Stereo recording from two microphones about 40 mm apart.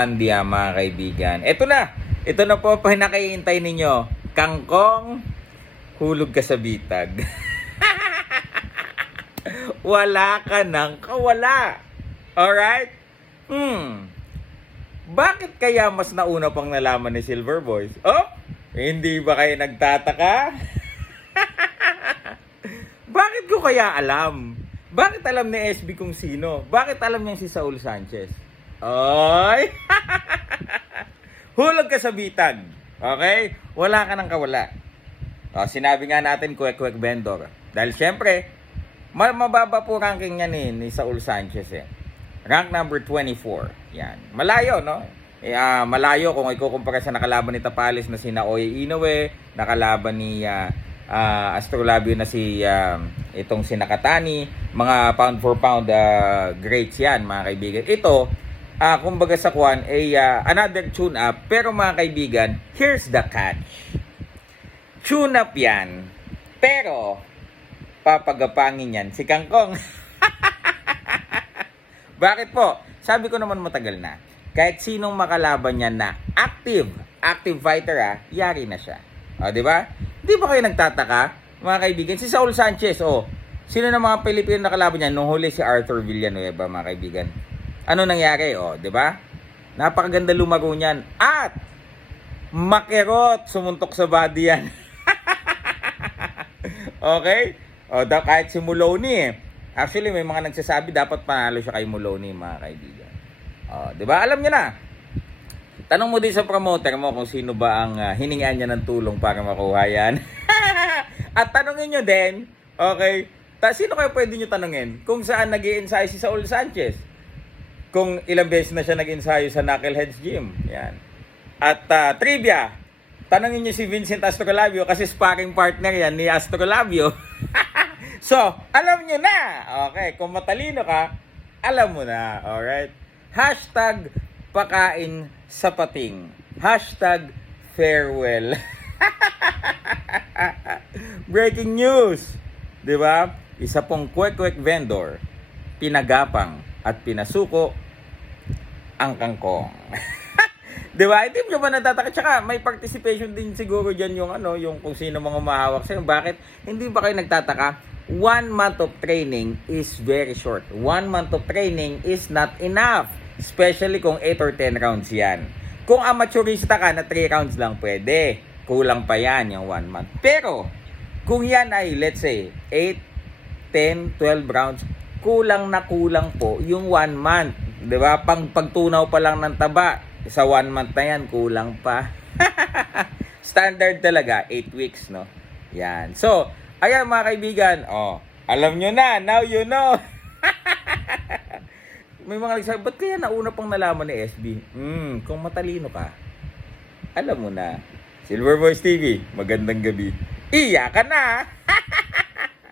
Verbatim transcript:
India, mga kaibigan. Ito na. Ito na po pa nakihintay ninyo. Kangkong, hulog ka sa bitag. Wala ka nang kawala. Alright? Hmm. Bakit kaya mas nauna pang nalaman ni Silver Voice? Oh? Hindi ba kayo nagtataka? Bakit ko kaya alam? Bakit alam ni S B kung sino? Bakit alam niya si Saul Sanchez? Oy! Hulog ka sa bitag. Okay? Wala ka nang kawala. O, sinabi nga natin, kwek-kwek vendor. Dahil syempre, mababa po ranking niya ni, ni Saul Sanchez eh. Rank number twenty-four. Yan. Malayo, no? Eh, uh, malayo kung ikukumpara sa nakalaban ni Tapales na si Naoya Inoue, nakalaban ni uh, uh, Astrolabio na si uh, itong si Nakatani. Mga pound for pound uh, greats yan, mga kaibigan. Ito, Uh, kumbaga sa kwan, ay uh, another tune-up. Pero mga kaibigan, here's the catch. Tune-up yan. Pero, papagapangin yan si Kangkong. Bakit po? Sabi ko naman matagal na. Kahit sinong makalaban yan na active, active fighter ah, yari na siya. O, di ba? Di ba kayo nagtataka, mga kaibigan? Si Saul Sanchez, oh. Sino na mga Pilipino nakalaban niya? Nung huli si Arthur Villanueva, mga kaibigan. Ano nangyari? O, di ba? Napakaganda lumago niyan. At, makirot, sumuntok sa body yan. Okay? O, da, kahit si Muloney eh. Actually, may mga nagsasabi, dapat panalo siya kay Muloney, mga kaibigan. O, di ba? Alam niyo na. Tanong mo din sa promoter mo kung sino ba ang uh, hiningaan niya ng tulong para makuha yan. At tanongin niyo din, okay, ta, sino kayo pwede niyo tanongin? Kung saan nag-i-ensayo si Saul Sanchez? Kung ilang beses na siya nag-ensayo sa Knuckleheads Gym. Yan. At uh, trivia, tanongin niyo si Vincent Astrolabio kasi sparring partner yan ni Astrolabio. So, alam niyo na. Okay, kung matalino ka, alam mo na. Alright? Hashtag pakain sa pating. Hashtag farewell. Breaking news. Diba? Isa pong kwek-kwek vendor, pinagapang at pinasuko ang kangkong. Diba? Hindi mo ba natataka? Tsaka may participation din siguro dyan yung ano, yung kung sino mga umahawak sa'yo. Bakit? Hindi ba kayo nagtataka? One month of training is very short. One month of training is not enough. Especially kung eight or ten rounds yan. Kung amateurista ka na three rounds lang pwede. Kulang pa yan yung one month. Pero, kung yan ay let's say eight, ten, twelve rounds, kulang na kulang po yung one month. Diba? Pang pagtunaw pa lang ng taba. Sa one month na yan, kulang pa. Standard talaga, eight weeks, no? Yan. So, ayan mga kaibigan. Oh, alam nyo na. Now you know. May mga nagsasabi, ba't kaya nauna pang nalaman ni S B? Hmm, kung matalino ka, alam mo na. Silver Voice T V, magandang gabi. Iya ka na!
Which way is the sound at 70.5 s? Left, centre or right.
Right.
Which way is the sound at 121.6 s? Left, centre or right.
Right.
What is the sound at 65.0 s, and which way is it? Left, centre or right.
Speech, right.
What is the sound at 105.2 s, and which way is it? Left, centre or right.
Heart sounds, right.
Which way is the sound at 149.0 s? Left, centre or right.
Right.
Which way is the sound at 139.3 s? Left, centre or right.
Right.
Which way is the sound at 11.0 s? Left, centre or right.
Right.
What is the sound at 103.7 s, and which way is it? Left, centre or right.
Speech, right.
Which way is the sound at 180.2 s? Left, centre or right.
Right.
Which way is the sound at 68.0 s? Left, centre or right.
Right.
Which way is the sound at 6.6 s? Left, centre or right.
Right.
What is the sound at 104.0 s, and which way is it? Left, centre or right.
Speech, right.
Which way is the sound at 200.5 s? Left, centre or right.
Right.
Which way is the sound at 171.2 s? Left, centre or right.
Right.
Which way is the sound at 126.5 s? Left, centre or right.
Right.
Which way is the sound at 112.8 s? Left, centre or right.
Right.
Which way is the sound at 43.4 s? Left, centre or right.
Right.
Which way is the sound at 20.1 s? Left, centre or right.
Right.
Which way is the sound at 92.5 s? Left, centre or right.
Right.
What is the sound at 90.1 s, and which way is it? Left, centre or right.
Speech, right.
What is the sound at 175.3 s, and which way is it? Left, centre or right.
Speech, right.